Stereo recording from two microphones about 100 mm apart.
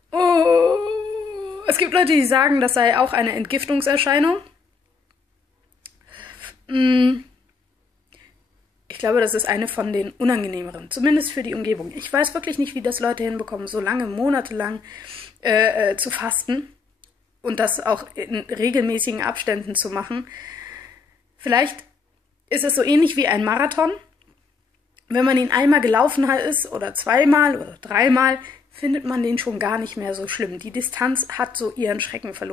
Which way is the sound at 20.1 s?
50° right (ahead or behind).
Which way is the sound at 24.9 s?
45° right (ahead or behind).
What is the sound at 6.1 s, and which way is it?
Gasp, 50° right (ahead or behind).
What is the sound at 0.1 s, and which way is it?
Whimper, 40° right (ahead or behind).